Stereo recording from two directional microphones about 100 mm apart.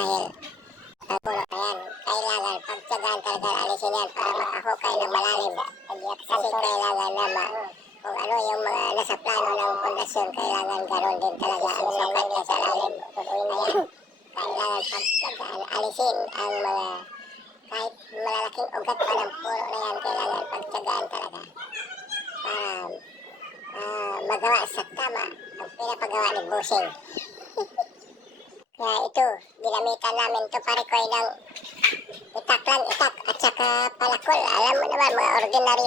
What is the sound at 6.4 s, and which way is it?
Speech, 20° left (ahead or behind).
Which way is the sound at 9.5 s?
20° left (ahead or behind).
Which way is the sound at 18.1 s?
5° left (ahead or behind).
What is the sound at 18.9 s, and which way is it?
Speech, 10° left (ahead or behind).